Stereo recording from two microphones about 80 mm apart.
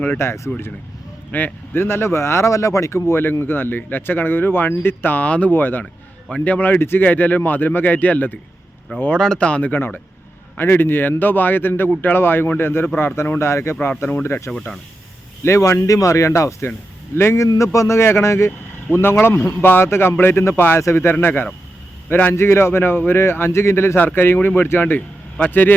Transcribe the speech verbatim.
നിങ്ങൾ ടാക്സ് മേടിച്ചത്. ഏഹ് ഇതിന് നല്ല വേറെ വല്ല പണിക്കും പോയാലും നിങ്ങൾക്ക് നല്ല ലക്ഷക്കണക്കിന് ഒരു വണ്ടി താന്ന് പോയതാണ്. വണ്ടി നമ്മൾ ഇടിച്ച് കയറ്റിയാലും മതിലുമ്മ കയറ്റിയല്ലത്, റോഡാണ് താന്നിക്കണം അവിടെ. അതിൻ്റെ ഇടിഞ്ഞ് എന്തോ ഭാഗ്യത്തിൻ്റെ കുട്ടികളെ ഭാഗ്യം കൊണ്ട് എന്തോ ഒരു പ്രാർത്ഥന കൊണ്ട് ആരൊക്കെ പ്രാർത്ഥന കൊണ്ട് രക്ഷപ്പെട്ടാണ്. ഇല്ലെങ്കിൽ വണ്ടി മറിയേണ്ട അവസ്ഥയാണ്. ഇല്ലെങ്കിൽ ഇന്നിപ്പോൾ ഒന്ന് കേൾക്കണമെങ്കിൽ കുന്നംകുളം ഭാഗത്ത് കംപ്ലീറ്റ് ഇന്ന് പായസ വിതരണക്കാരം ഒരു അഞ്ച് കിലോ പിന്നെ ഒരു അഞ്ച് കിൻറ്റൽ ശർക്കരയും കൂടി മേടിച്ചാണ്ട് പച്ചരി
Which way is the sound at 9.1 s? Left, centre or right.
Centre.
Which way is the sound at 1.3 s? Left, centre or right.
Left.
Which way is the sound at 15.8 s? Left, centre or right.
Left.